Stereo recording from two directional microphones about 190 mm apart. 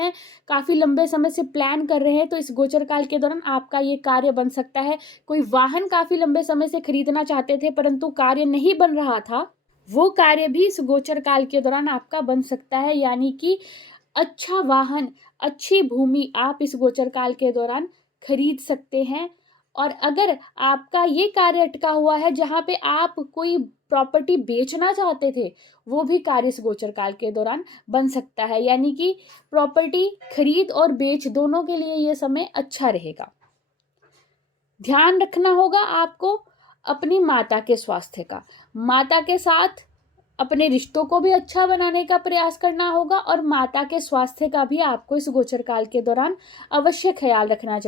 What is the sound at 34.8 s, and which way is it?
Speech, 30° left (ahead or behind).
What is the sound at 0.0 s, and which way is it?
Speech, 20° left (ahead or behind).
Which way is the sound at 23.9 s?
30° left (ahead or behind).